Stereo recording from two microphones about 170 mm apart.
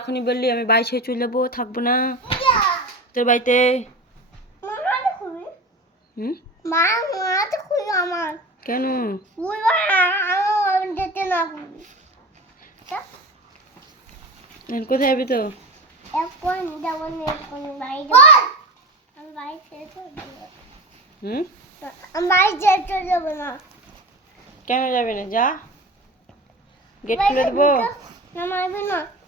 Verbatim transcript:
এখনই বললি আমি বাড়ি ছেড়ে চলে যাবো, থাকবো না তোর বাড়িতে। হুম কেন কোথায় যাবি তো? কেন যাবি না? যা, গেট খুলে দেবো।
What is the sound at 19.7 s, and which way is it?
A child's voice, 10° left (ahead or behind).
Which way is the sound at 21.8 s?
15° left (ahead or behind).